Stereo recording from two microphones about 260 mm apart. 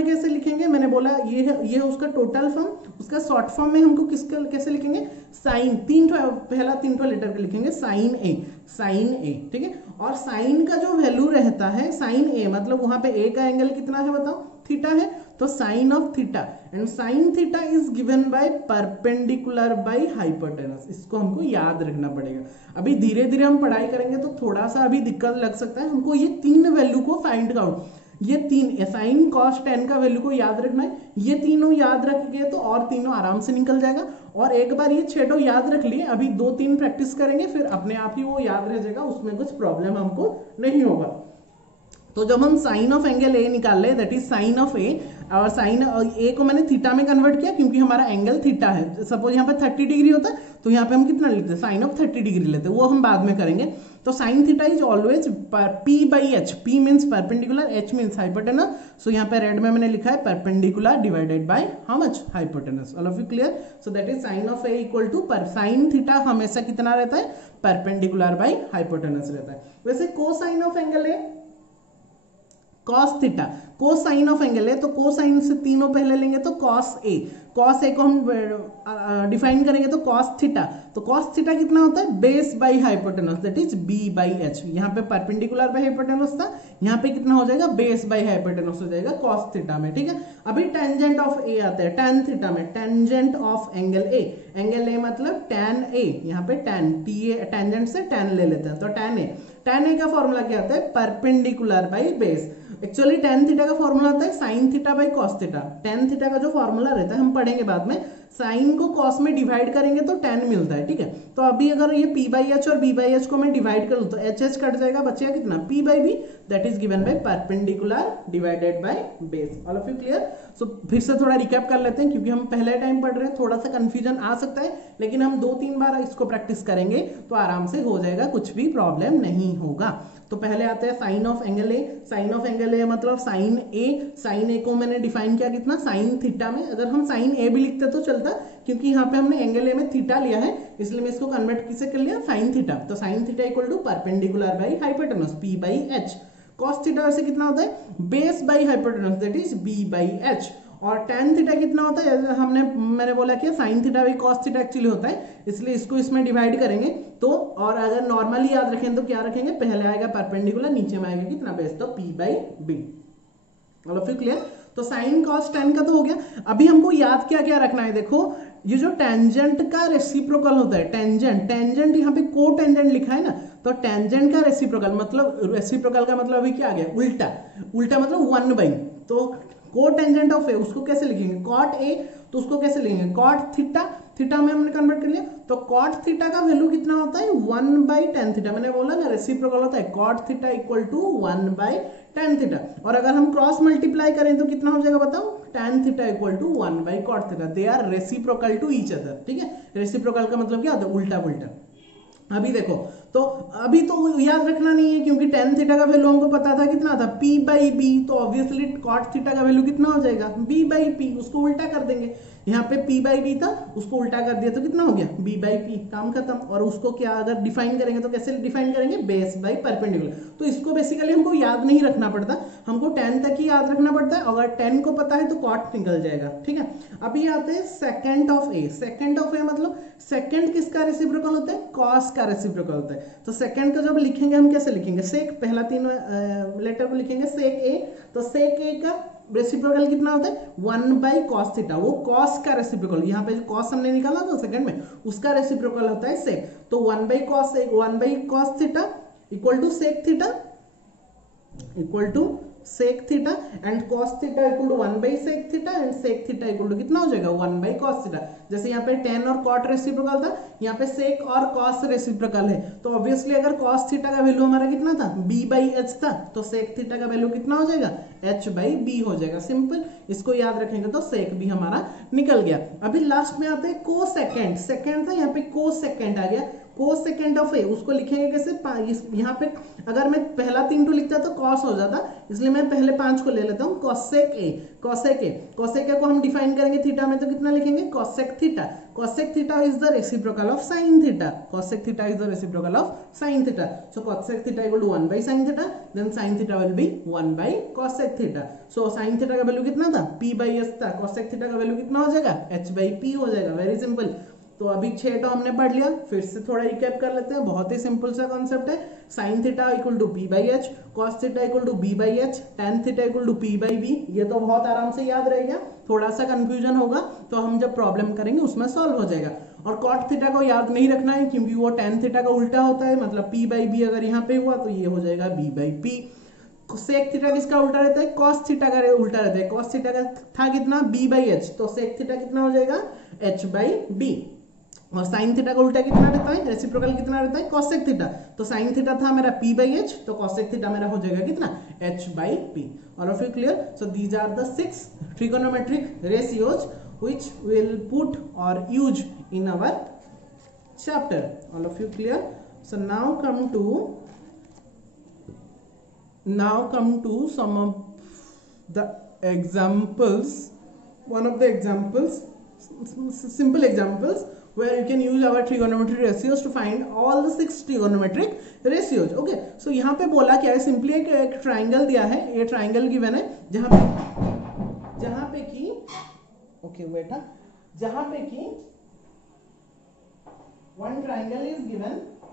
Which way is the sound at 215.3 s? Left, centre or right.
Right.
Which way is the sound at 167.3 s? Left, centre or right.
Right.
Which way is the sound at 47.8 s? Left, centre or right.
Right.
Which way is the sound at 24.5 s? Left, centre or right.
Right.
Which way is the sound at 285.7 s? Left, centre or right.
Right.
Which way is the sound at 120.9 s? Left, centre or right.
Right.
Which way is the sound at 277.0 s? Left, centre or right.
Right.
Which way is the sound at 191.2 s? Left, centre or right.
Right.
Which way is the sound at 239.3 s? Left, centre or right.
Right.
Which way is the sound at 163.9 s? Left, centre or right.
Right.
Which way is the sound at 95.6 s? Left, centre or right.
Right.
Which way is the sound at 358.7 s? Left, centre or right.
Right.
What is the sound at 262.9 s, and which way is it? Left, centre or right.
A man's voice, right.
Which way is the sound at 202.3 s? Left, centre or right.
Right.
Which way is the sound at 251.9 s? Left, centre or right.
Right.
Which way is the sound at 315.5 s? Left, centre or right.
Right.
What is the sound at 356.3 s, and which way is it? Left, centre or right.
Speech, right.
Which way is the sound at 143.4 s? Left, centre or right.
Right.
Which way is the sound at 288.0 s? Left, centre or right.
Right.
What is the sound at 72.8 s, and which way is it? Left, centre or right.
Speech, right.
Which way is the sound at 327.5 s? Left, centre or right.
Right.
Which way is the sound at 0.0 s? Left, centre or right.
Right.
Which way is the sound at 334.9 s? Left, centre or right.
Right.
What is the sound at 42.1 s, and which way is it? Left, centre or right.
A woman's voice, right.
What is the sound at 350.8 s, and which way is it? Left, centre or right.
Speech, right.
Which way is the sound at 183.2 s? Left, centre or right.
Right.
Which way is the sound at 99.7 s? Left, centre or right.
Right.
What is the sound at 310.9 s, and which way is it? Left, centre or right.
Speech, right.